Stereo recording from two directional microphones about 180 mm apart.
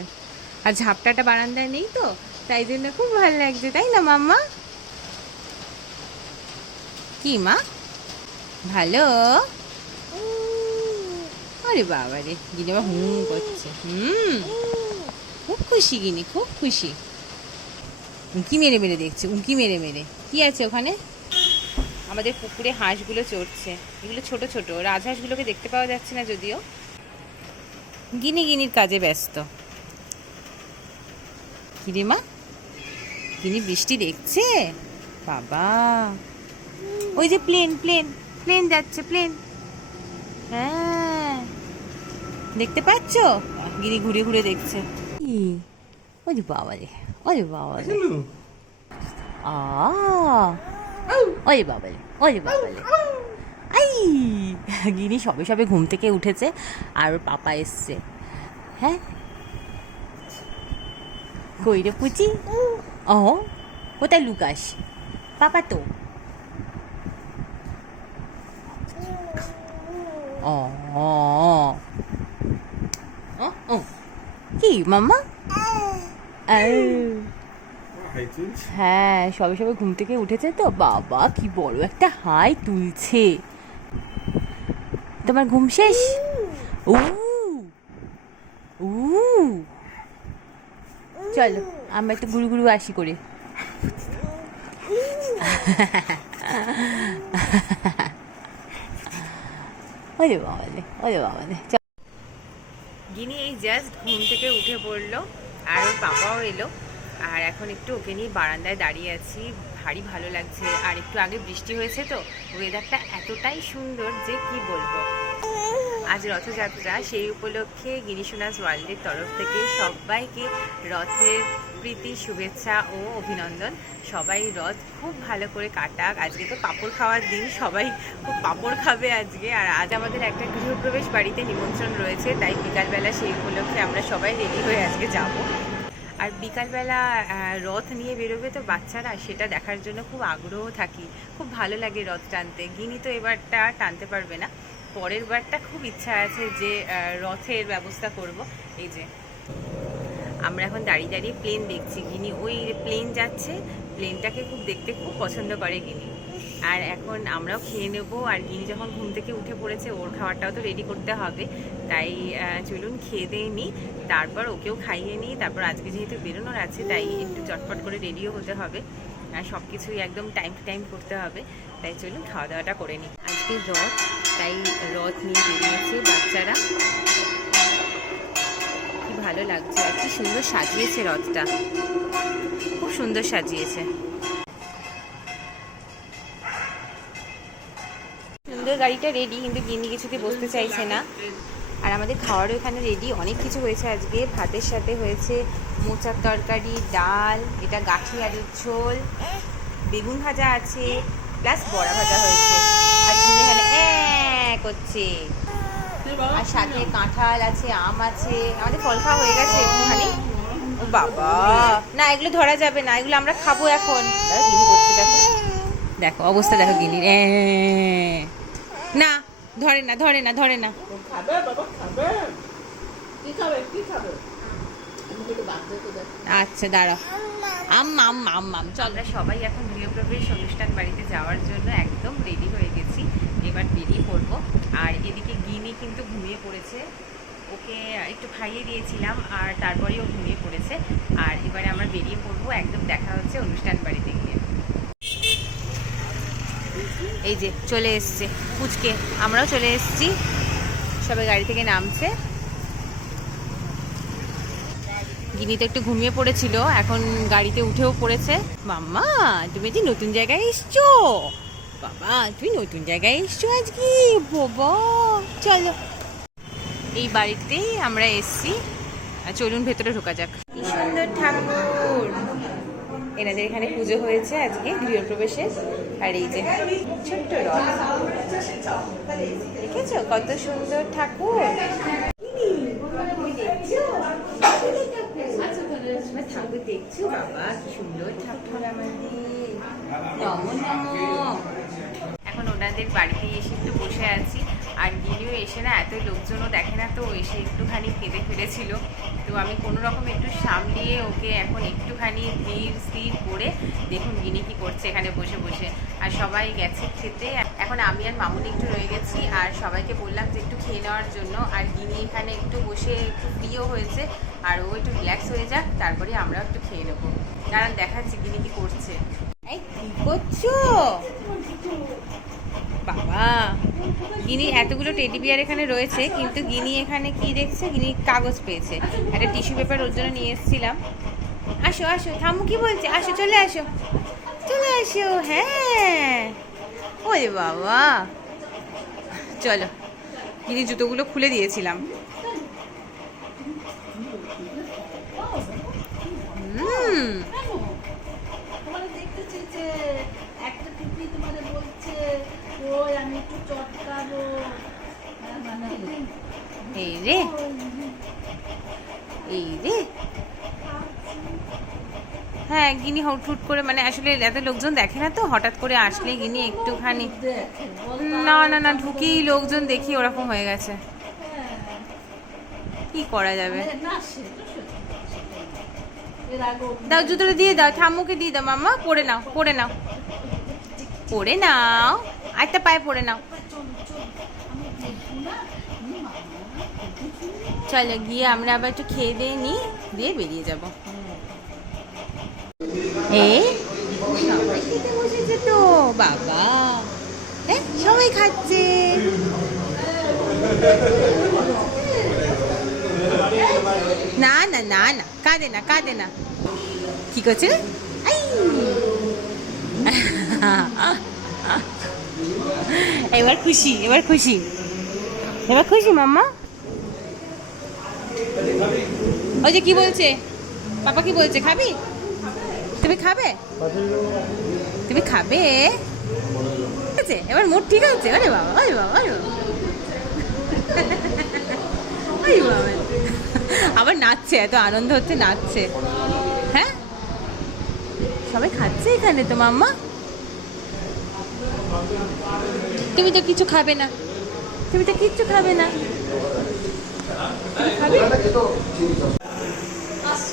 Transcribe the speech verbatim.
আর ঝাপটাটা বারান্দায় নেই তো, তাই জন্য খুব ভালো লাগছে, তাই না মাম্মা? কি মা ভালো? আরে বাবা রে, গিনি বা হুম করছে। হুম খুব খুশি গিনি, খুব খুশি। উঁকি মেরে মেরে দেখছে, উঁকি মেরে মেরে। কি আছে ওখানে? আমাদের পুকুরে হাঁসগুলো চড়ছে, এগুলো ছোট ছোট রাজহাঁসগুলোকে দেখতে পাওয়া যাচ্ছে না যদিও। গিনি গিনির কাজে ব্যস্ত। কিরে মা, গিনি বৃষ্টি দেখছে? বাবা, ওই যে প্লেন প্লেন প্লেন যাচ্ছে, প্লেন। হ্যাঁ দেখতে পাচ্ছ? গিনি ঘুরে ঘুরে দেখছে। ওরে বাবা রে, ওরে বাবা রে, আ ওরে বাবা রে, ওরে বাবা রে। আই গিনি সবে সবে ঘুম থেকে উঠেছে আর ওর পাপা এসছে। হ্যাঁ কই রে পুচি? ও কোথায় লুকাস? পাপা তো। ও কি মাম্মা? হ্যাঁ সবে সবে ঘুম থেকে উঠেছে তো। বাবা কি বড় একটা হাই তুলছে। তোমার ঘুম শেষ? ও ও চলো আমরা একটু গুরু গুরু আসি করে। ওরে বাবা রে, ওরে বাবা রে। গিনি এই জাস্ট ঘুম থেকে উঠে পড়লো আর ওর পাপাও এলো, আর এখন একটু ওকে নিয়ে বারান্দায় দাঁড়িয়ে আছি। ভারী ভালো লাগছে, আর একটু আগে বৃষ্টি হয়েছে তো ওয়েদারটা এতটাই সুন্দর যে কি বলবো। আজ রথযাত্রা, সেই উপলক্ষে গিরিশোনাস ওয়ার্ল্ডের তরফ থেকে সবাইকে রথের প্রীতি শুভেচ্ছা ও অভিনন্দন। সবাই রথ খুব ভালো করে কাটাক। আজকে তো পাঁপড় খাওয়ার দিন, সবাই খুব পাঁপড় খাবে আজকে। আর আজ আমাদের একটা গৃহপ্রবেশ বাড়িতে নিমন্ত্রণ রয়েছে, তাই বিকালবেলা সেই উপলক্ষে আমরা সবাই রেডি হয়ে আজকে যাব। আর বিকালবেলা রথ নিয়ে বেরোবে তো বাচ্চারা, সেটা দেখার জন্য খুব আগ্রহ থাকি। খুব ভালো লাগে রথ টানতে। গিনি তো এবারটা টানতে পারবে না, পরের বারটা খুব ইচ্ছা আছে যে রথের ব্যবস্থা করব। এই যে আমরা এখন দাঁড়িয়ে দাঁড়িয়ে প্লেন দেখছি। গিনি ওই প্লেন যাচ্ছে, প্লেনটাকে খুব দেখতে খুব পছন্দ করে গিনি। আর এখন আমরাও খেয়ে নেবো। আর গিনি যখন ঘুম থেকে উঠে পড়েছে, ওর খাবারটাও তো রেডি করতে হবে, তাই চলুন খেয়ে দিয়ে নিই, তারপর ওকেও খাইয়ে নিই। তারপর আজকে যেহেতু বেরোনোর আছে, তাই একটু চটপট করে রেডিও হতে হবে, আর সব কিছুই একদম টাইম টু টাইম করতে হবে। তাই চলুন খাওয়া দাওয়াটা করে নিই। আজকে রথ, তাই রথ নিয়ে বেরিয়েছে বাচ্চারা। কি ভালো লাগছে, আর কি সুন্দর সাজিয়েছে রথটা, খুব সুন্দর সাজিয়েছে। সুন্দর গাড়িটা রেডি, কিন্তু গিনি কিছুতে বসতে চাইছে না। আর আমাদের খাওয়ারও এখানে রেডি, অনেক কিছু হয়েছে আজকে। ভাতের সাথে হয়েছে মোচার তরকারি, ডাল, এটা গাঠি আলুর ঝোল, বেগুন ভাজা আছে, প্লাস বড়া ভাজা হয়েছে। আর গিনি এখানে করছে, আর সাথে কাঁঠাল আছে, আম আছে। আমাদের ফল খাওয়া হয়ে গেছে একটুখানি। ও বাবা, না এগুলো ধরা যাবে না, এগুলো আমরা খাবো এখন। গিনি করছে, দেখো দেখো অবস্থা দেখো গিনির। না ধরে না, ধরে না, ধরে না। আচ্ছা দাঁড়াও, আম আম আম আম। চল, আমরা সবাই এখন গৃহপ্রবেশ অনুষ্ঠান বাড়িতে যাওয়ার জন্য একদম রেডি হয়ে গেছি, এবার বেরিয়ে পড়বো। আর এদিকে গিনি কিন্তু ঘুমিয়ে পড়েছে। ওকে একটু খাইয়ে দিয়েছিলাম আর তারপরেও ঘুমিয়ে পড়েছে। আর এবারে আমরা বেরিয়ে পড়বো, একদম দেখা হচ্ছে অনুষ্ঠান বাড়িতে গিয়ে। এই যে চলে এসছে পুচকে, আমরাও চলে এসছি, সবাই গাড়ি থেকে নামছে। গিনি তো একটু ঘুমিয়ে পড়েছিল, এখন গাড়িতে উঠেও পড়েছে। মাম্মা তুমি যে নতুন জায়গায় এসছো, বাবা তুমি নতুন জায়গায় এসছো আজকে, বাবা চলো। এই বাড়িতেই আমরা এসছি, চলুন ভেতরে ঢোকা যাক। কি সুন্দর ঠাকুর, এনাদের এখানে পুজো হয়েছে আজকে গৃহপ্রবেশের। আর এই যে ছোট্ট রথ, দেখেছো কত সুন্দর ঠাকুর। ঠাকুর দেখছো বাবা, কি সুন্দর ঠাকুর আমাদের, নমো নমো। এখন ওনাদের বাড়িতে এসে একটু বসে আছি। আর গিনিও এসে না এত লোকজনও দেখে না, তো এসে একটুখানি কেঁদে ফেলেছিল। তো আমি কোনো রকম একটু সামলিয়ে ওকে এখন একটুখানি ধীর স্থির করে, দেখুন গিনি কি করছে এখানে বসে বসে। আর সবাই গেছে খেতে, এখন আমি আর মামুনি একটু রয়ে গেছি। আর সবাইকে বললাম যে একটু খেয়ে নেওয়ার জন্য। আর গিনি এখানে একটু বসে একটু ফ্রিও হয়েছে, আর ও একটু রিল্যাক্স হয়ে যাক, তারপরে আমরাও একটু খেয়ে নেবো। কারণ দেখাচ্ছি গিনি কি করছে। এই কি করছো বাবা? গিনি এতগুলো টেডি বিয়ার এখানে রয়েছে, কিন্তু গিনি এখানে কি দেখছে, গিনি কাগজ পেয়েছে। একটা টিস্যু পেপার ওর জন্য নিয়ে এসেছিলাম। আসো আসো, থামু কি বলছে, আসো চলে আসো চলে আসো। হ্যাঁ ওরে বাবা, চলো। গিনি জুতোগুলো খুলে দিয়েছিলাম। হুম এই রে এই রে হ্যাঁ, গিনি হুট করে, মানে আসলে এত লোকজন দেখে না, তো হঠাৎ করে আসলে গিনি একটুখানি, না না না ঢুকেই লোকজন দেখি ওরকম হয়ে গেছে। কি করা যাবে? দাও জুতোটা দিয়ে দাও, ঠাম্মুকে দিয়ে দাও। মাম্মা পরে নাও পরে নাও পরে নাও, একটা পায়ে পরে নাও। চলো গিয়ে আমরা আবার একটু খেয়ে দিয়ে নিই, দিয়ে বেরিয়ে যাব। এই সবাই খেতে বসেছে তো বাবা, হ্যাঁ সবাই খাচ্ছে। না না না না কাঁদে না কাঁদে না। কি করছে? এবার খুশি এবার খুশি এবার খুশি মাম্মা। ওই যে কি বলছে পাপা, কি বলছে? খাবি? তুমি খাবে? তুমি খাবে? এবার মুড ঠিক আছে? আরে বাবা আরে বাবা আরে বাবা, আবার নাচছে, এত আনন্দ হচ্ছে নাচছে। হ্যাঁ সবাই খাচ্ছে এখানে তো মাম্মা। তুমি তো কিছু খাবে না, তুমি তো কিচ্ছু খাবে না, তুমি খাবে?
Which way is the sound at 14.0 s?
40° right (ahead or behind).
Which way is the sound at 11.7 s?
55° right (ahead or behind).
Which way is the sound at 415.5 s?
35° right (ahead or behind).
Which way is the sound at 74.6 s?
55° right (ahead or behind).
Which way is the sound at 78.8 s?
45° right (ahead or behind).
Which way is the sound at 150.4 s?
5° right (ahead or behind).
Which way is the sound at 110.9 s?
20° right (ahead or behind).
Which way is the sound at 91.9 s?
60° right (ahead or behind).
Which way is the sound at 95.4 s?
55° right (ahead or behind).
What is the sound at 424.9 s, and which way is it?
A woman's voice, 65° right (ahead or behind).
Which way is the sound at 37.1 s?
45° right (ahead or behind).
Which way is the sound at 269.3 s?
5° left (ahead or behind).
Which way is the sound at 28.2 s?
35° right (ahead or behind).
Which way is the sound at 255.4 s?
25° right (ahead or behind).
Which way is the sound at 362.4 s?
10° right (ahead or behind).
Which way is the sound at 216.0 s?
55° right (ahead or behind).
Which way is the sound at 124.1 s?
5° right (ahead or behind).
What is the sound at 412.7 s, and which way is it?
A woman's voice, 80° right.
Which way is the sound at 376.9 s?
20° right (ahead or behind).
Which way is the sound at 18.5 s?
55° right (ahead or behind).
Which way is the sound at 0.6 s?
60° right (ahead or behind).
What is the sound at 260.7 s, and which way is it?
Vehicle, 45° right (ahead or behind).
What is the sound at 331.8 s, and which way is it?
A woman's voice, 5° left (ahead or behind).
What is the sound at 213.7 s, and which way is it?
A woman's voice, 30° right (ahead or behind).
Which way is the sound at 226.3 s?
55° right (ahead or behind).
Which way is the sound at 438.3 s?
75° right (ahead or behind).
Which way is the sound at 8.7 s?
55° right (ahead or behind).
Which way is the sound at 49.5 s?
35° right (ahead or behind).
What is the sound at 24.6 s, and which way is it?
Speech, 5° left (ahead or behind).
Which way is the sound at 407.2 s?
60° right (ahead or behind).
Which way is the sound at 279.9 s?
Centre (ahead or behind).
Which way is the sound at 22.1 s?
5° left (ahead or behind).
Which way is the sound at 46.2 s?
55° right (ahead or behind).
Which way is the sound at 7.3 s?
60° right (ahead or behind).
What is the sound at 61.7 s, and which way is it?
Speech, 50° right (ahead or behind).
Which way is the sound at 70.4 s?
50° right (ahead or behind).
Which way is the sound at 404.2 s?
60° right (ahead or behind).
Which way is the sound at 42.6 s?
50° right (ahead or behind).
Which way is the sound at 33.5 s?
50° right (ahead or behind).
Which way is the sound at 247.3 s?
15° right (ahead or behind).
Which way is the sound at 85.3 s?
60° right (ahead or behind).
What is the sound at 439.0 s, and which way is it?
Speech, 90° right.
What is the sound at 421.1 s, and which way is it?
A woman's voice, 45° right (ahead or behind).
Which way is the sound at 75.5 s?
20° right (ahead or behind).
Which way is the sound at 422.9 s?
65° right (ahead or behind).